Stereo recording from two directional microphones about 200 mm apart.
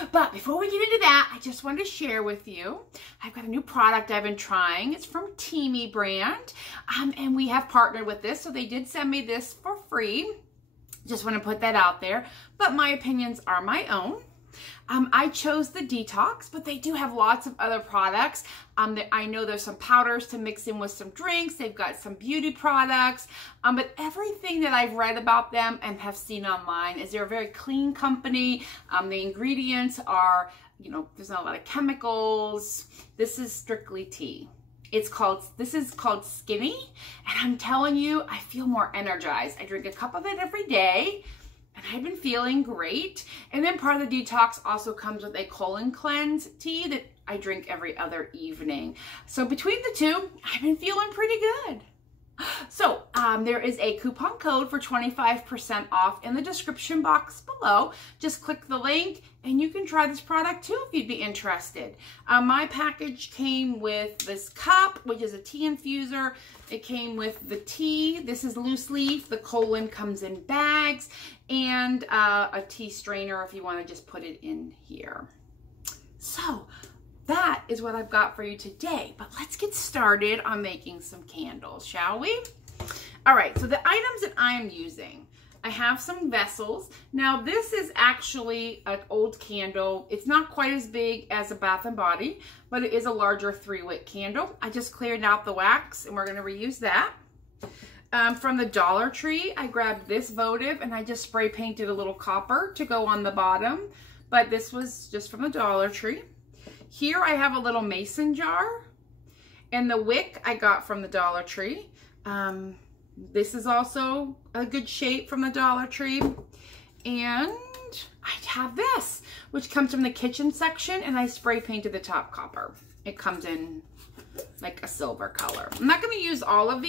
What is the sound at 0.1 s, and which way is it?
A woman's voice, 5° right (ahead or behind).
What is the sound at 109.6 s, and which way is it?
Speech, 5° right (ahead or behind).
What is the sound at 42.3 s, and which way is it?
A woman's voice, 5° right (ahead or behind).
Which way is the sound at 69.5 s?
5° right (ahead or behind).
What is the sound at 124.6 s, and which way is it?
Speech, 5° right (ahead or behind).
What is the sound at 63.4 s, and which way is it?
A woman's voice, centre (ahead or behind).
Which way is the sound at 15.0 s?
Centre (ahead or behind).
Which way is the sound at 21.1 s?
Centre (ahead or behind).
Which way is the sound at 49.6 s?
Centre (ahead or behind).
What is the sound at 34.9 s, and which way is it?
A woman's voice, 5° right (ahead or behind).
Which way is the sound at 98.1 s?
Centre (ahead or behind).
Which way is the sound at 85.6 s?
Centre (ahead or behind).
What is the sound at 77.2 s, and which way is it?
A woman's voice, centre (ahead or behind).